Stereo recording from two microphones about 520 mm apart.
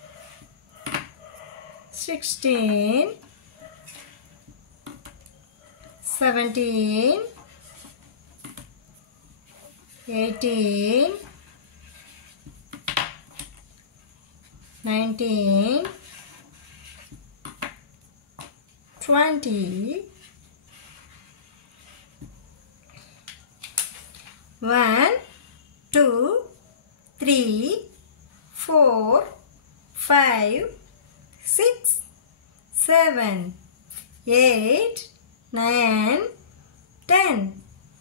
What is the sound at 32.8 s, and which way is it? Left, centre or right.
A woman's voice, right.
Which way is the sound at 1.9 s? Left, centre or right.
Right.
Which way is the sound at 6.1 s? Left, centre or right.
Right.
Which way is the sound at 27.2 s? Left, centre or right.
Right.